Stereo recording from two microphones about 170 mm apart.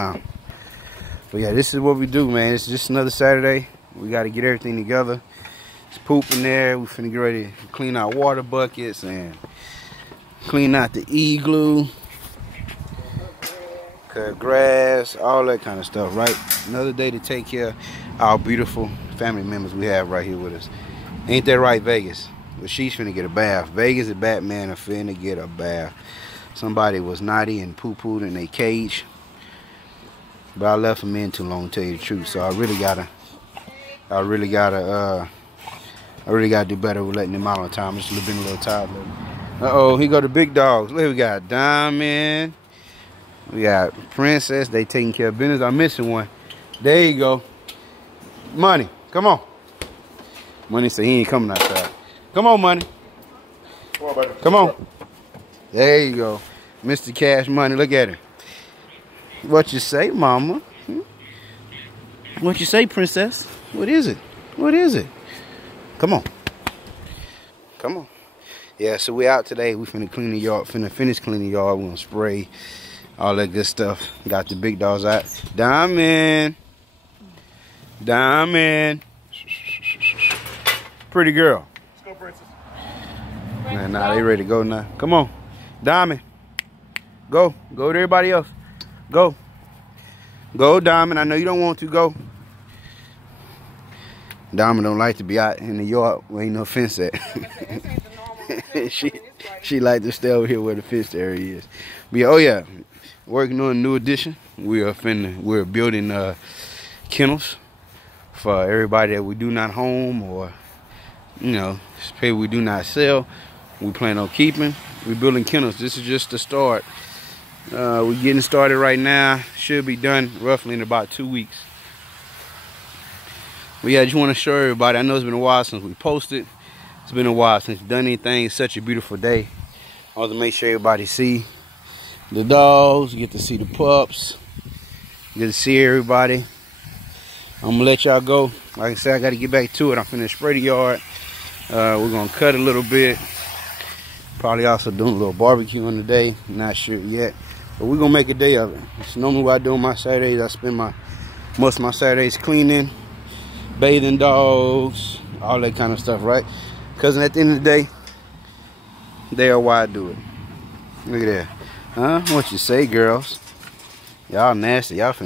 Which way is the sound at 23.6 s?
Centre (ahead or behind).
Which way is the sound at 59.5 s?
20° right (ahead or behind).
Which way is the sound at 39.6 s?
30° right (ahead or behind).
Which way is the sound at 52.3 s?
40° right (ahead or behind).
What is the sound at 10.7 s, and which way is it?
Speech, 15° right (ahead or behind).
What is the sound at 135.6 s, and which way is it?
Speech, 5° right (ahead or behind).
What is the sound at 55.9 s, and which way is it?
Speech, 20° right (ahead or behind).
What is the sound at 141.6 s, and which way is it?
Speech, 15° right (ahead or behind).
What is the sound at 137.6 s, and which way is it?
Speech, 35° right (ahead or behind).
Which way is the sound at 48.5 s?
20° right (ahead or behind).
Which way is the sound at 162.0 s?
10° left (ahead or behind).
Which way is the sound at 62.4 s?
10° right (ahead or behind).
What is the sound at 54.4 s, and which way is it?
Speech, 35° right (ahead or behind).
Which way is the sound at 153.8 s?
35° right (ahead or behind).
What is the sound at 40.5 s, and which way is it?
Speech, 5° right (ahead or behind).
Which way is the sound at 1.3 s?
20° right (ahead or behind).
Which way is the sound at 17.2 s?
Centre (ahead or behind).